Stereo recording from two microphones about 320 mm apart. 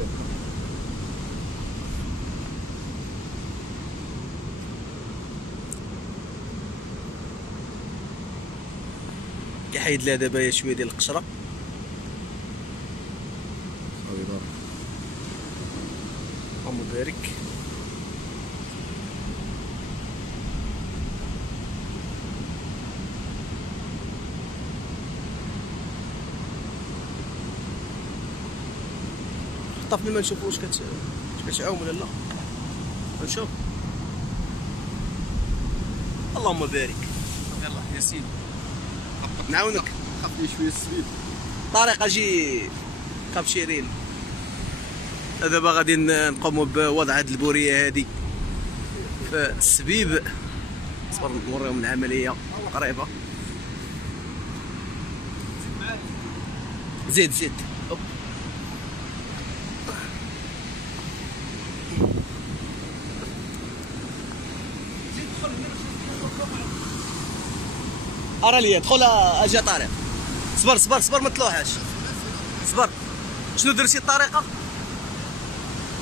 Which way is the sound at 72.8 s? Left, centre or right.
Centre.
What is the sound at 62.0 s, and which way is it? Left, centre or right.
Wind, right.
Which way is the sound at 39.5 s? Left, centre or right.
Centre.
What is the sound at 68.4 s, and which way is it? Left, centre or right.
Speech, centre.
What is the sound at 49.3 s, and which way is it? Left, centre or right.
Speech, centre.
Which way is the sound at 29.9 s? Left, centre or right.
Centre.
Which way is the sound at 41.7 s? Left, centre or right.
Centre.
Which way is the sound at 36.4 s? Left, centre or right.
Centre.